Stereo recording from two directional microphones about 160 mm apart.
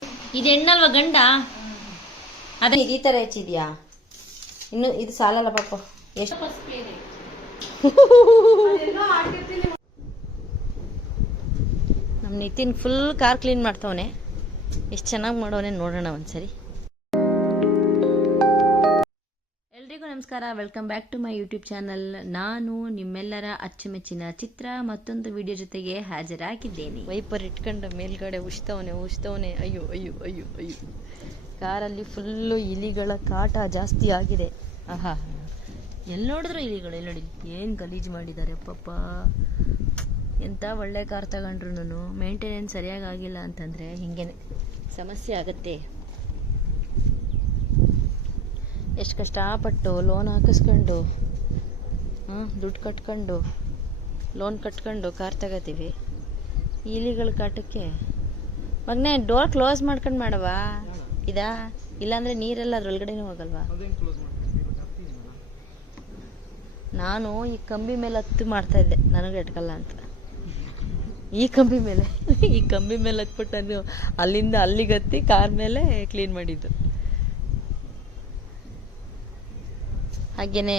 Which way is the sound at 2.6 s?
35° left (ahead or behind).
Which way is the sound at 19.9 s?
Centre (ahead or behind).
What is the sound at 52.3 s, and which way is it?
Speech, 35° left (ahead or behind).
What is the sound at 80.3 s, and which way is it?
Speech, 5° right (ahead or behind).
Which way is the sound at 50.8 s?
40° left (ahead or behind).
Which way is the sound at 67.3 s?
10° right (ahead or behind).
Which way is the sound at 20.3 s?
5° right (ahead or behind).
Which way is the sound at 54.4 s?
5° left (ahead or behind).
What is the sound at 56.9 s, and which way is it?
Speech, 10° left (ahead or behind).